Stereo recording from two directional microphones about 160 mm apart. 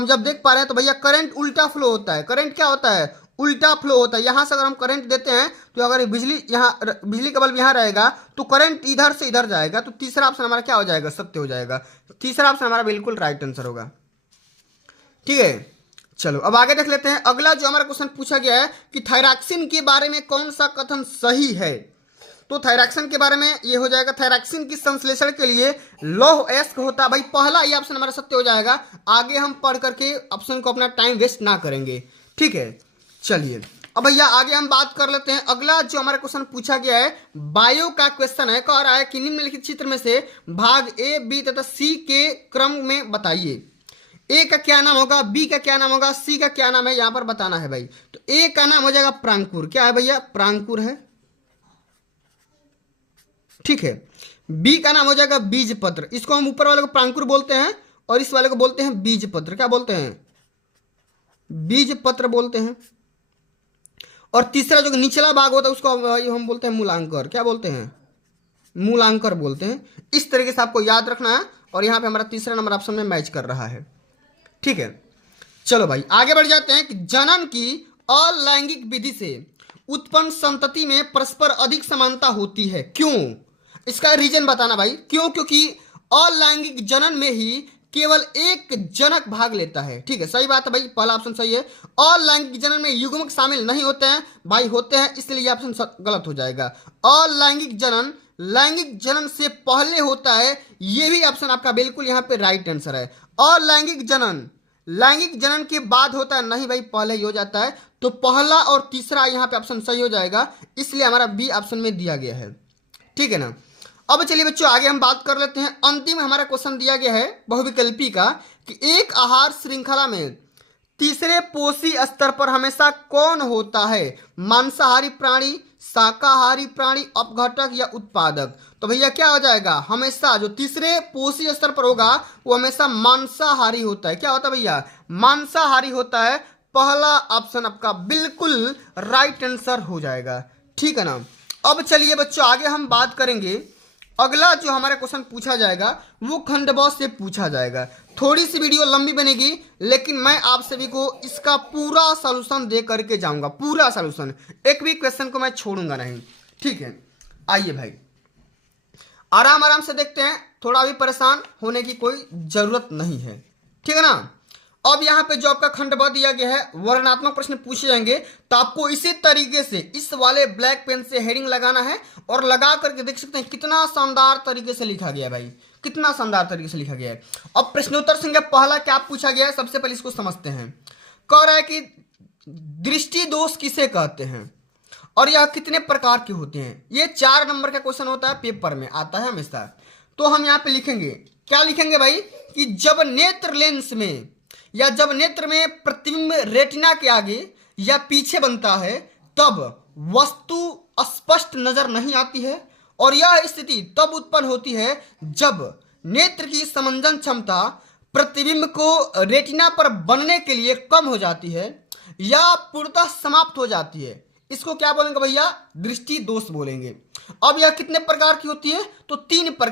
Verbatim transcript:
जब देख पा रहे हैं तो भैया करंट उल्टा फ्लो होता है। करंट क्या होता है? उल्टा फ्लो होता है। यहाँ से अगर हम करंट देते हैं तो अगर बिजली यहाँ बिजली का बल्ब यहाँ रहेगा तो करंट इधर से इधर जाएगा। तो तीसरा ऑप्शन हमारा क्या हो जाएगा? सत्य हो जाएगा। तीसरा ऑप्शन हमारा बिल्कुल राइट आंसर होगा। ठीक है, चलो अब आगे देख लेते हैं। अगला जो हमारा क्वेश्चन पूछा गया है कि थायरॉक्सिन के बारे में कौन सा कथन सही है? तो थायरॉक्सिन के बारे में ये हो जाएगा, थायरॉक्सिन की संश्लेषण के लिए लौह अयस्क होता है। भाई पहला ये ऑप्शन हमारा सत्य हो जाएगा। आगे हम पढ़ करके ऑप्शन को अपना टाइम वेस्ट ना करेंगे। ठीक है, चलिए अब भैया आगे हम बात कर लेते हैं। अगला जो हमारा क्वेश्चन पूछा गया है बायो का क्वेश्चन है, कह रहा है कि निम्नलिखित चित्र में से भाग ए, बी तथा सी के क्रम में बताइए। ए का क्या नाम होगा, बी का क्या नाम होगा, सी का क्या नाम है, यहां पर बताना है भाई। तो ए का नाम हो जाएगा प्रांकुर। क्या है भैया? प्रांकुर है। ठीक है, बी का नाम हो जाएगा बीजपत्र। इसको हम ऊपर वाले को प्रांकुर बोलते हैं और इस वाले को बोलते हैं बीजपत्र। क्या बोलते हैं? बीजपत्र बोलते हैं। और तीसरा जो निचला भाग होता है उसको हम बोलते हैं मूलांकर। क्या बोलते हैं? मूलांकर बोलते हैं। इस तरीके से आपको याद रखना है और यहाँ पे हमारा तीसरा नंबर ऑप्शन में मैच कर रहा है। ठीक है, चलो भाई आगे बढ़ जाते हैं कि जनन की अलैंगिक विधि से उत्पन्न संतति में परस्पर अधिक समानता होती है। क्यों? इसका रीजन बताना भाई। क्यों? क्योंकि अलैंगिक जनन में ही केवल एक जनक भाग लेता है। ठीक है, सही बात है भाई, पहला ऑप्शन सही है। अलैंगिक जनन में युग्मक शामिल नहीं होते हैं भाई, होते हैं, इसलिए यह ऑप्शन गलत हो जाएगा। अलैंगिक जनन लैंगिक जनन से पहले होता है, यह भी ऑप्शन आपका बिल्कुल यहां पे राइट आंसर है। अलैंगिक जनन लैंगिक जनन के बाद होता है, नहीं भाई पहले ही हो जाता है। तो पहला और तीसरा यहां पे ऑप्शन सही हो जाएगा, इसलिए हमारा बी ऑप्शन में दिया गया है। ठीक है ना। अब चलिए बच्चों आगे हम बात कर लेते हैं। अंतिम हमारा क्वेश्चन दिया गया है बहुविकल्पी का कि एक आहार श्रृंखला में तीसरे पोषी स्तर पर हमेशा कौन होता है? मांसाहारी प्राणी, शाकाहारी प्राणी, अपघटक या उत्पादक? तो भैया क्या हो जाएगा? हमेशा जो तीसरे पोषी स्तर पर होगा वो हमेशा मांसाहारी होता है। क्या होता है भैया? मांसाहारी होता है। पहला ऑप्शन आपका बिल्कुल राइट आंसर हो जाएगा। ठीक है ना। अब चलिए बच्चों आगे हम बात करेंगे। अगला जो हमारा क्वेश्चन पूछा जाएगा वो खंड ब से पूछा जाएगा। थोड़ी सी वीडियो लंबी बनेगी लेकिन मैं आप सभी को इसका पूरा सॉल्यूशन दे करके जाऊंगा। पूरा सॉल्यूशन, एक भी क्वेश्चन को मैं छोड़ूंगा नहीं। ठीक है, आइए भाई आराम आराम से देखते हैं। थोड़ा भी परेशान होने की कोई जरूरत नहीं है। ठीक है ना। अब यहाँ पे जो आपका खंड ब दिया गया है वर्णनात्मक प्रश्न पूछे जाएंगे, तो आपको इसी तरीके से इस वाले ब्लैक पेन से हेडिंग लगाना है और लगा करके देख सकते हैं कितना शानदार तरीके से लिखा गया है भाई, कितना शानदार तरीके से लिखा गया है। अब प्रश्नोत्तर संख्या पहला क्या पूछा गया है, सबसे पहले इसको समझते हैं। कह रहा है कि दृष्टि दोष किसे कहते हैं और यह कितने प्रकार के होते हैं। ये चार नंबर का क्वेश्चन होता है, पेपर में आता है हमेशा। तो हम यहाँ पे लिखेंगे, क्या लिखेंगे भाई कि जब नेत्र लेंस में या जब नेत्र में प्रतिबिंब रेटिना के आगे या पीछे बनता है तब वस्तु स्पष्ट नजर नहीं आती है और यह स्थिति तब उत्पन्न होती है जब नेत्र की समंजन क्षमता प्रतिबिंब को रेटिना पर बनने के लिए कम हो जाती है या पूर्णतः समाप्त हो जाती है। इसको क्या बोलेंगे भैया? दृष्टि दोष बोलेंगे। अब यह कितने प्रकार की होती है? तो तीन प्रकार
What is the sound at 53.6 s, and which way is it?
Speech, 50° left (ahead or behind).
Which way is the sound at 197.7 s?
40° left (ahead or behind).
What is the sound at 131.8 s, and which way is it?
Speech, 30° left (ahead or behind).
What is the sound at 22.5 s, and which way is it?
Speech, 20° left (ahead or behind).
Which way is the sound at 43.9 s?
35° left (ahead or behind).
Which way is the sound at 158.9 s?
25° left (ahead or behind).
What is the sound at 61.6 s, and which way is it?
Speech, 45° left (ahead or behind).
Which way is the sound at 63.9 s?
40° left (ahead or behind).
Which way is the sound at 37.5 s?
35° left (ahead or behind).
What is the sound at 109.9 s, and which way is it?
Speech, 35° left (ahead or behind).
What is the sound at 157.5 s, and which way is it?
Speech, 20° left (ahead or behind).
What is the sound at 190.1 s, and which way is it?
Speech, 30° left (ahead or behind).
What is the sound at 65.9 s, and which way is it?
A man's voice, 45° left (ahead or behind).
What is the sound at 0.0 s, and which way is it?
Speech, 25° left (ahead or behind).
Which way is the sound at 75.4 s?
30° left (ahead or behind).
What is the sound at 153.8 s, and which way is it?
Speech, 20° left (ahead or behind).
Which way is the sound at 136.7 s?
20° left (ahead or behind).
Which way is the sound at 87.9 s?
35° left (ahead or behind).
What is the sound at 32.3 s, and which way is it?
Speech, 15° left (ahead or behind).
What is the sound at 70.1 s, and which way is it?
Speech, 20° left (ahead or behind).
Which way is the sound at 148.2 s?
30° left (ahead or behind).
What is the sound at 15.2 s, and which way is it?
Speech, 25° left (ahead or behind).